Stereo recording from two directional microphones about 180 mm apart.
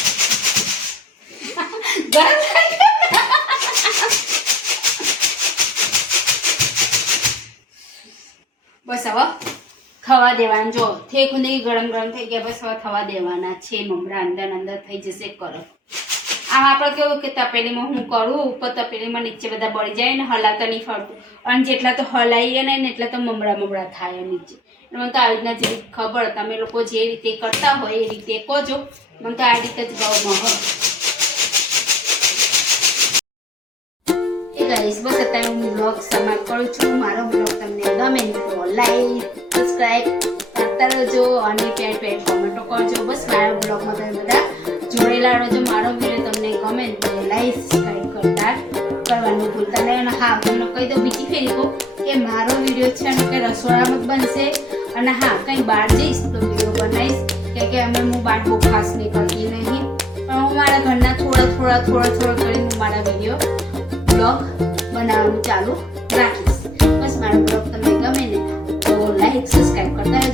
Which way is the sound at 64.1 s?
Centre (ahead or behind).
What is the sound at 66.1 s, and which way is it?
Music, centre (ahead or behind).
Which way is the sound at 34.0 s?
Centre (ahead or behind).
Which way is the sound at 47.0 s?
Centre (ahead or behind).